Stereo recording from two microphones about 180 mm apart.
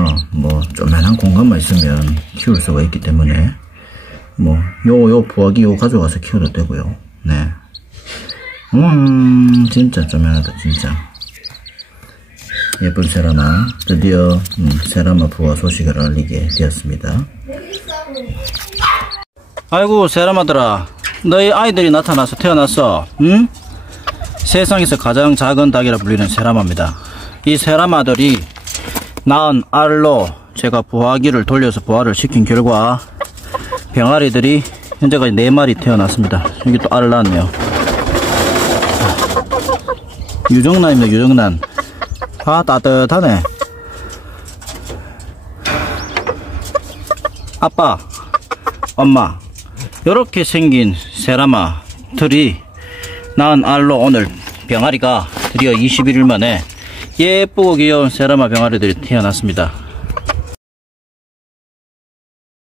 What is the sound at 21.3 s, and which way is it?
Speech, centre (ahead or behind).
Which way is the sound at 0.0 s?
15° left (ahead or behind).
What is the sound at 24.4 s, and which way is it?
Speech, 5° left (ahead or behind).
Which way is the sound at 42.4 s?
20° left (ahead or behind).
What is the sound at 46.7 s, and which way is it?
Chicken, 30° right (ahead or behind).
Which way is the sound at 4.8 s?
15° left (ahead or behind).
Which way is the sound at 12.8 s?
15° left (ahead or behind).